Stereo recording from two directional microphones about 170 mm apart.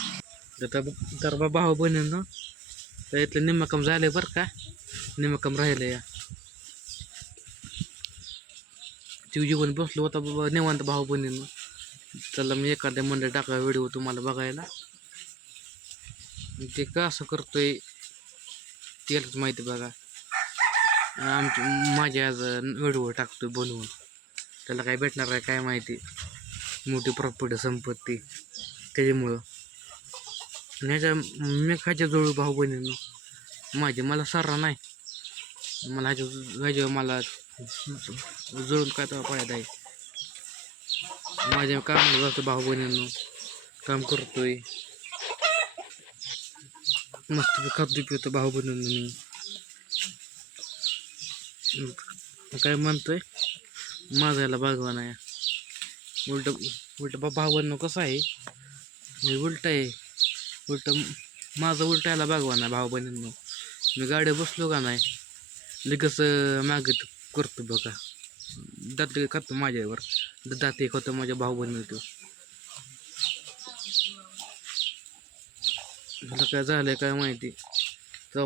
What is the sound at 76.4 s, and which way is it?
Speech, 35° right (ahead or behind).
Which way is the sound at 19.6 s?
40° right (ahead or behind).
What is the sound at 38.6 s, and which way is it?
Speech, 40° right (ahead or behind).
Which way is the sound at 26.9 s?
30° right (ahead or behind).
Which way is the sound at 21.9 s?
35° right (ahead or behind).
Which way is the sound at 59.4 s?
30° right (ahead or behind).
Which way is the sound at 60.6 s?
40° right (ahead or behind).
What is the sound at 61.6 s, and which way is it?
Speech, 30° right (ahead or behind).